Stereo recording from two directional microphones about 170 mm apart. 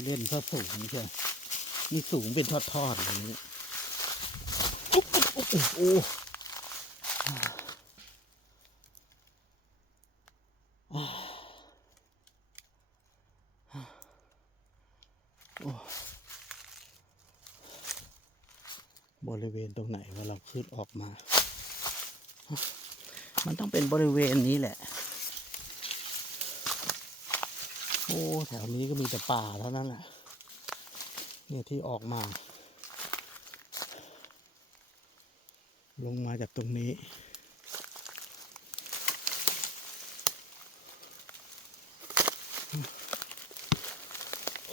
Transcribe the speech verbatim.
เล่นก็สูงใช่นี่สูงเป็นทอดๆอย่างนี้โอ้โหบริเวณตรงไหนเวลาขึ้นออกมามันต้องเป็นบริเวณนี้แหละโอ้แถวนี้ก็มีแต่ป่าเท่านั้นแหละเนี่ยที่ออกมาลงมาจากตรงนี้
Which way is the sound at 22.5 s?
25° left (ahead or behind).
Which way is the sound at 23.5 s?
10° left (ahead or behind).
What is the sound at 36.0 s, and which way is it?
Speech, 50° left (ahead or behind).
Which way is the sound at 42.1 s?
10° right (ahead or behind).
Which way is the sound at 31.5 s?
35° left (ahead or behind).